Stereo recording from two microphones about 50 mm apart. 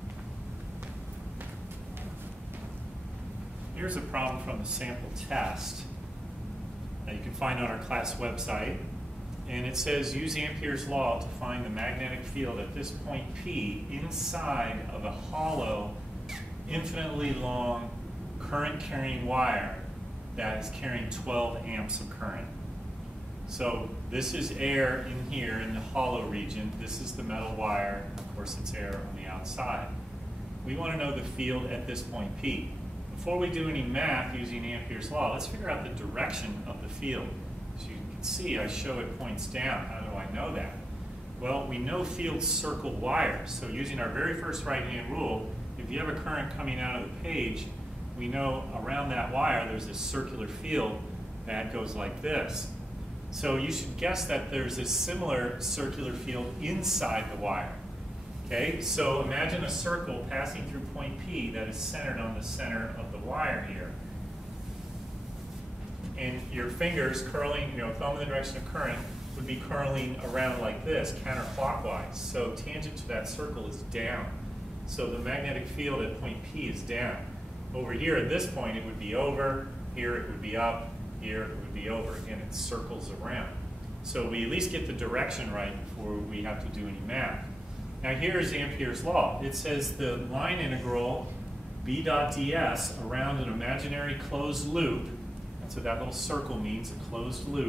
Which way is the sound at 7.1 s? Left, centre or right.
Centre.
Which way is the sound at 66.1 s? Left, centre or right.
Centre.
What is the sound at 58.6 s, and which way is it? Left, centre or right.
Speech, centre.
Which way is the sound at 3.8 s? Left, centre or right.
Right.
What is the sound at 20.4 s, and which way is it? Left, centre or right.
A man's voice, centre.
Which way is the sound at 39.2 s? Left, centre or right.
Centre.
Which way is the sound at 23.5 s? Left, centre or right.
Centre.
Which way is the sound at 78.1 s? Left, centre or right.
Centre.